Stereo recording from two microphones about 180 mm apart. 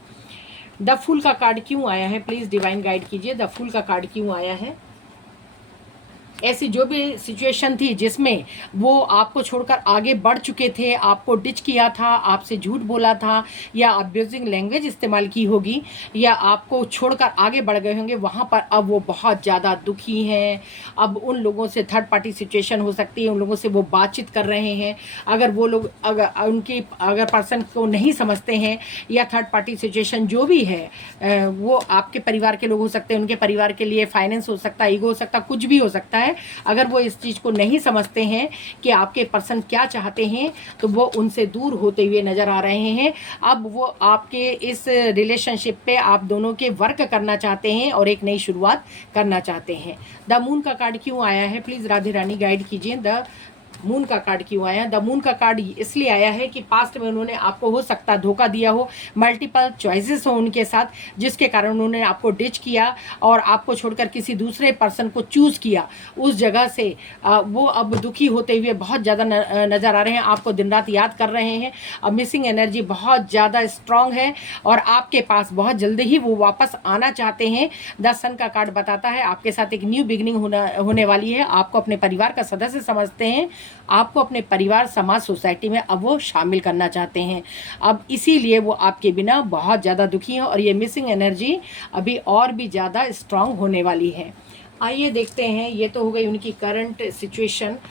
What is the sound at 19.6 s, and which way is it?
Speech, 40° left (ahead or behind).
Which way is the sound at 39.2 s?
40° left (ahead or behind).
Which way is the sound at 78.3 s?
45° left (ahead or behind).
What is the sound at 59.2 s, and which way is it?
A woman's voice, 45° left (ahead or behind).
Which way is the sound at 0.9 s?
35° left (ahead or behind).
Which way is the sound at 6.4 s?
35° left (ahead or behind).